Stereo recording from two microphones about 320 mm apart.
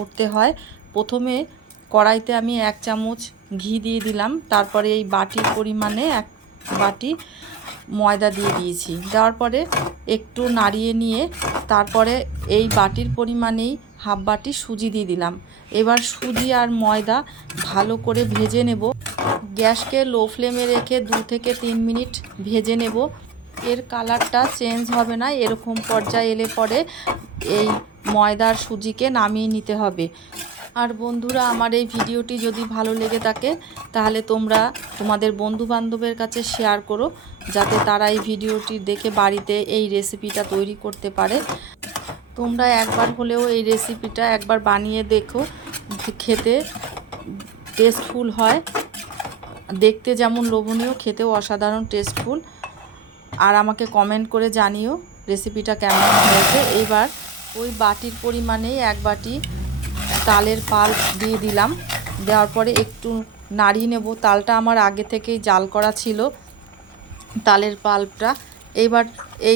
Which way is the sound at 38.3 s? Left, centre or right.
Centre.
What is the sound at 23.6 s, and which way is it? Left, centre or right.
Speech, centre.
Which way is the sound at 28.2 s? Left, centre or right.
Centre.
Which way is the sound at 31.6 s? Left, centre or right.
Centre.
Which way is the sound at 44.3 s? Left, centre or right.
Right.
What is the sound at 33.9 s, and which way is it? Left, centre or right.
Speech, centre.